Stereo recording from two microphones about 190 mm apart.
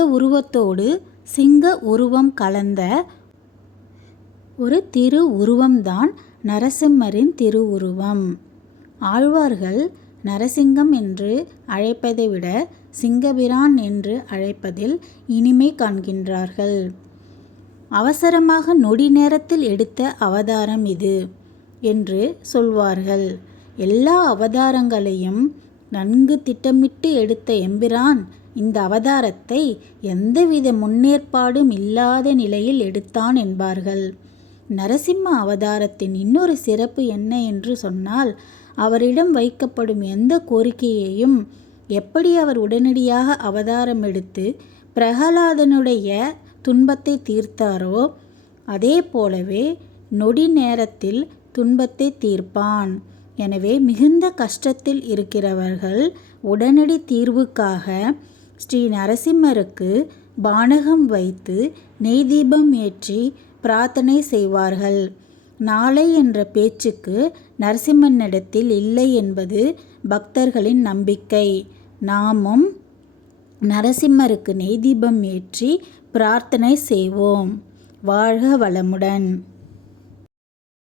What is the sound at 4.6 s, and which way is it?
A woman's voice, 45° left (ahead or behind).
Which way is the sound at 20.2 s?
50° left (ahead or behind).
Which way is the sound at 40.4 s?
45° left (ahead or behind).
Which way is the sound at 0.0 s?
45° left (ahead or behind).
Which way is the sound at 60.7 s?
50° left (ahead or behind).